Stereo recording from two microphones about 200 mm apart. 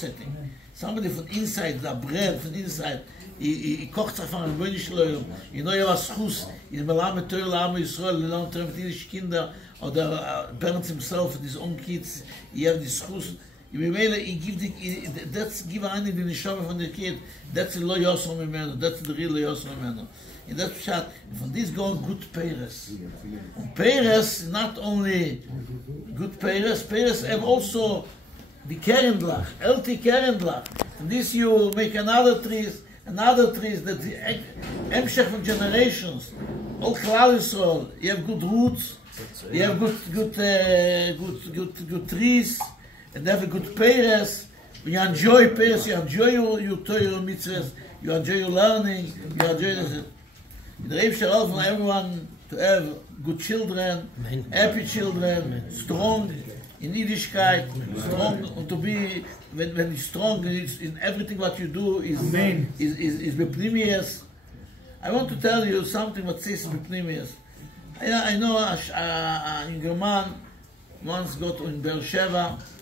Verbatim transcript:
setting. Somebody from inside, the bread from inside, he kocht sich von einem Bönnischleuer, he know was Schuss, he's melamed Teure Lama Yisrael, he learned Teure mit jüdische Kinder, oder parents himself, his own kids, he have this Schuss. He give the, that's give an in the neshama from the kid, that's the lo yosam imenu, that's the real yosam imenu. And that's shot, from this going good Peres. Peres, not only good Peres, Peres have also the Kerendlach, healthy Kerendlach. And this you make another trees, another trees that the Emshech from generations, all Klal Yisrael, you have good roots, you have good, good, uh, good, good, good trees, and have a good Peres. When you enjoy Peres, you enjoy your, your Torah mitzvahs, you enjoy your learning, you enjoy this. The Rebbe Shalom for everyone to have good children, Amen. Happy children, Amen. Strong in Yiddishkeit, strong and to be when when you're strong in everything what you do is Amen. is is is bepnimius. I want to tell you something what says bepnimius. I, I know a, a, a German once got in Beersheba.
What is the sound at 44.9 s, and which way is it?
A man's voice, 15° left (ahead or behind).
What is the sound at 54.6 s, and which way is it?
A man's voice, 15° left (ahead or behind).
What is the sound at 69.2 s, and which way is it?
A man's voice, 10° left (ahead or behind).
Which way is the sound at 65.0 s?
10° left (ahead or behind).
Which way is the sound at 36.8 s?
15° left (ahead or behind).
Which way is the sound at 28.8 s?
10° left (ahead or behind).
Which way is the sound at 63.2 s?
10° left (ahead or behind).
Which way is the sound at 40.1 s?
20° left (ahead or behind).